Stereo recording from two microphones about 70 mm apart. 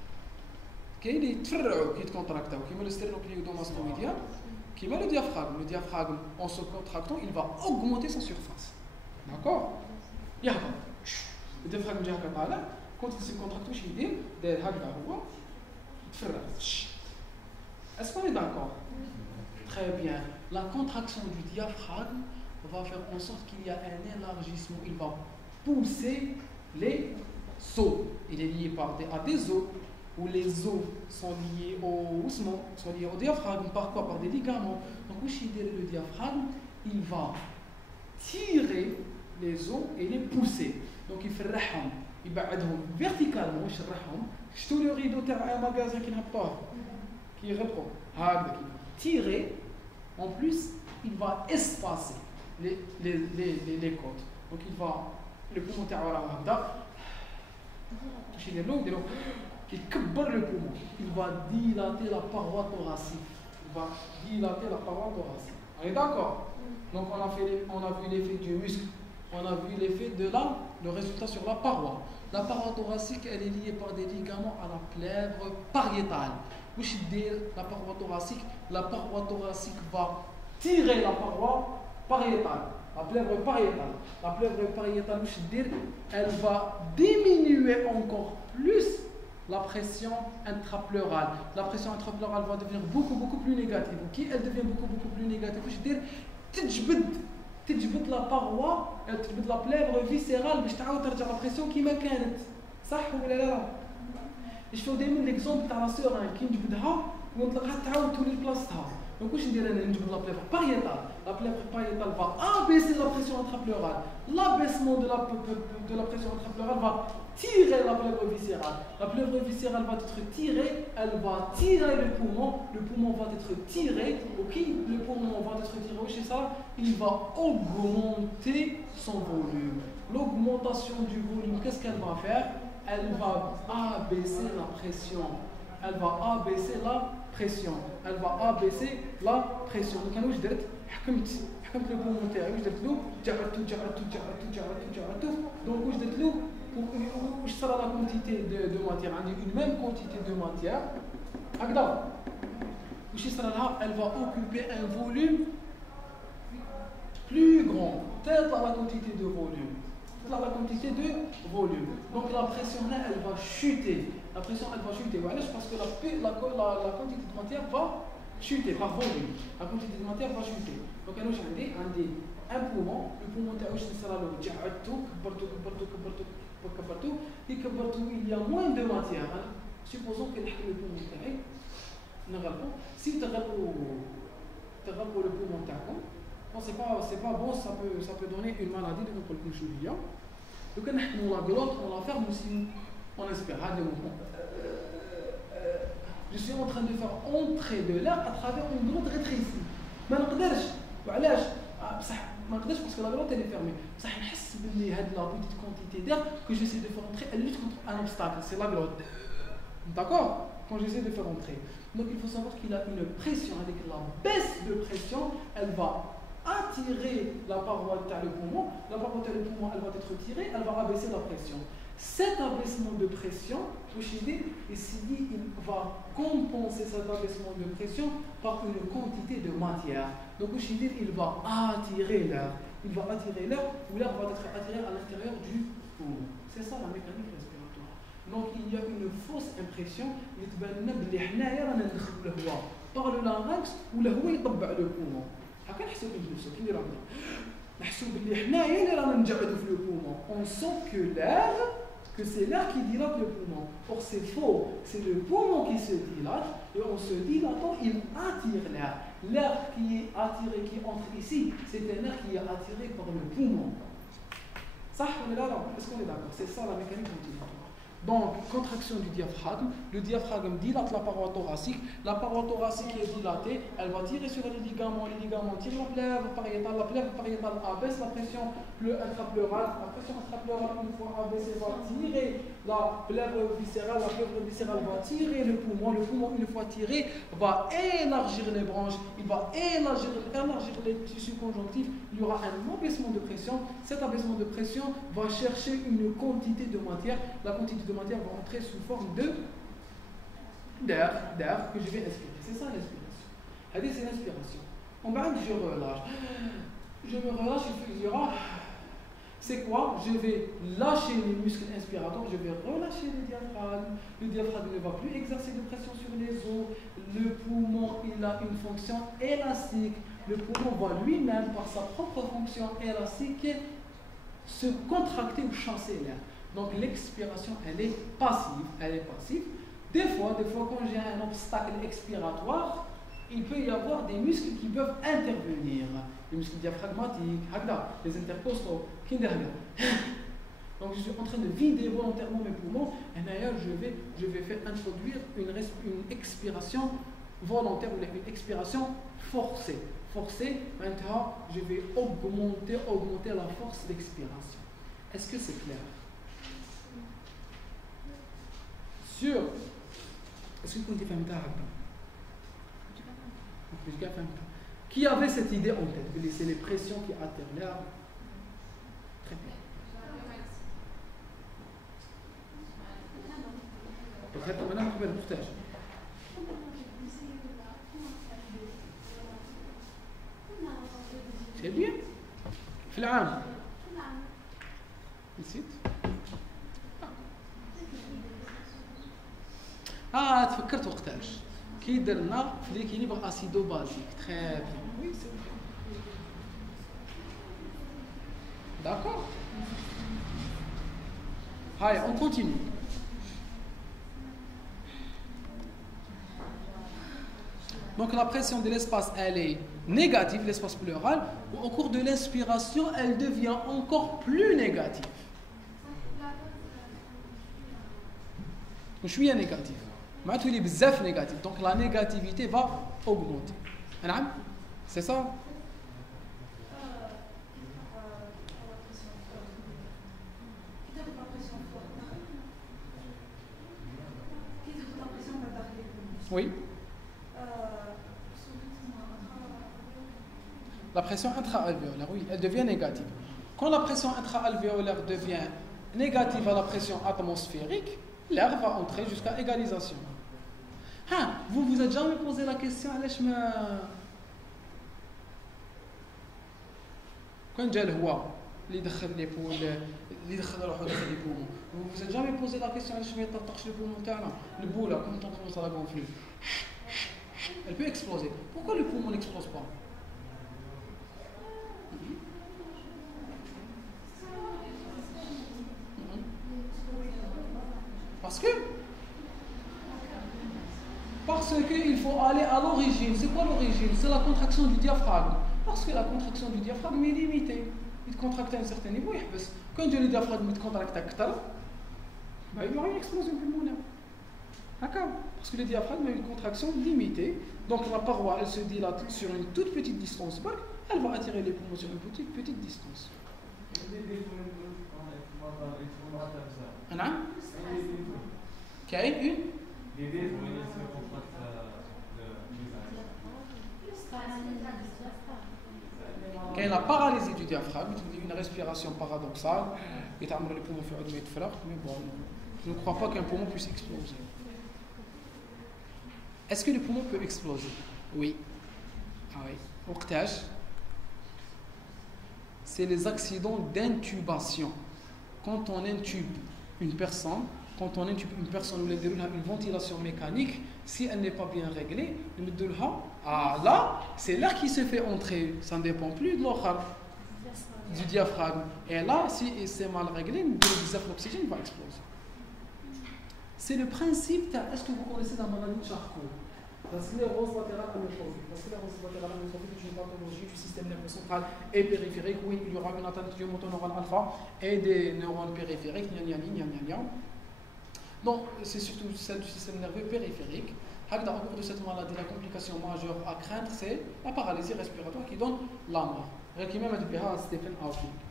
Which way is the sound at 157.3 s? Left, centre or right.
Centre.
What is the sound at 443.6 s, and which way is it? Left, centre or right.
A man's voice, centre.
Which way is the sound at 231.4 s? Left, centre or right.
Left.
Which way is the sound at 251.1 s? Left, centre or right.
Left.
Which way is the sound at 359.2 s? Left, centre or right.
Centre.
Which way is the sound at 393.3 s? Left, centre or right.
Centre.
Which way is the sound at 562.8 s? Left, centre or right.
Centre.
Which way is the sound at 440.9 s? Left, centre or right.
Centre.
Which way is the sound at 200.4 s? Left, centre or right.
Centre.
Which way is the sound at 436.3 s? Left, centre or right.
Right.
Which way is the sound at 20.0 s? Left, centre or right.
Centre.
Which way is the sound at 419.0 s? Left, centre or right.
Centre.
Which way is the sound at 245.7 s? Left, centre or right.
Left.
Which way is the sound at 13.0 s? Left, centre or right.
Centre.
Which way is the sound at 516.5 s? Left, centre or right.
Centre.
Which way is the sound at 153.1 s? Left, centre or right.
Centre.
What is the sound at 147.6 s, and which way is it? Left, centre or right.
Speech, centre.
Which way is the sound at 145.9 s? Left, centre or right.
Centre.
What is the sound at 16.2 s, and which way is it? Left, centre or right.
Speech, centre.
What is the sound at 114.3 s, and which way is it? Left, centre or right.
Speech, centre.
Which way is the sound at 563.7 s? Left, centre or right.
Centre.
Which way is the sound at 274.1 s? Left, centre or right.
Centre.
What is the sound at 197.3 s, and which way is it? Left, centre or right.
Speech, centre.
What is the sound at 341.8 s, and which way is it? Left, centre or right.
Speech, centre.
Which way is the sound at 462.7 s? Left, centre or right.
Centre.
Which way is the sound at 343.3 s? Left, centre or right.
Centre.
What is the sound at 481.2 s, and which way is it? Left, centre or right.
A man's voice, centre.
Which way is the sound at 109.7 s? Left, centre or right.
Centre.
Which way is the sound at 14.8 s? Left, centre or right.
Centre.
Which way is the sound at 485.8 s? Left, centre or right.
Centre.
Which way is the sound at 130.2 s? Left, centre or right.
Centre.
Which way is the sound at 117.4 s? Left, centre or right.
Centre.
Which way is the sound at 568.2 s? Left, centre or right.
Centre.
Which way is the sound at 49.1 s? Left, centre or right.
Left.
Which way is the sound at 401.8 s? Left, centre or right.
Centre.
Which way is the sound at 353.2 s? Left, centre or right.
Centre.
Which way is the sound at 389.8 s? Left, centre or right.
Centre.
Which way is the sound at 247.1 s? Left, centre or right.
Left.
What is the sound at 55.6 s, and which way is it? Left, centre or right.
A man's voice, centre.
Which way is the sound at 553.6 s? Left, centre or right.
Centre.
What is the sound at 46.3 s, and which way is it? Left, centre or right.
A man's voice, centre.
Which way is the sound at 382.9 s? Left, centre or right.
Centre.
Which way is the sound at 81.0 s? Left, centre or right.
Centre.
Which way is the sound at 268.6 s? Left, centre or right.
Centre.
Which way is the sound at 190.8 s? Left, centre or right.
Centre.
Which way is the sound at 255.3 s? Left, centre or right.
Left.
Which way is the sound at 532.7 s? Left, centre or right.
Centre.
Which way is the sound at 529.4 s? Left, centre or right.
Centre.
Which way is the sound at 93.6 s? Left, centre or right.
Centre.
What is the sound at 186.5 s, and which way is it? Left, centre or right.
Speech, left.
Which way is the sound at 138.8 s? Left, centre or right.
Centre.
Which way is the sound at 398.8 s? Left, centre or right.
Centre.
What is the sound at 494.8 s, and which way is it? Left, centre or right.
A man's voice, centre.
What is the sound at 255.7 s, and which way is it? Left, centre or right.
Speech, centre.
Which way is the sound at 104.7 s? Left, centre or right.
Centre.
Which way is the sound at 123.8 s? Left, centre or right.
Centre.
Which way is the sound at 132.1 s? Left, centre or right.
Centre.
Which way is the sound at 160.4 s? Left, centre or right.
Centre.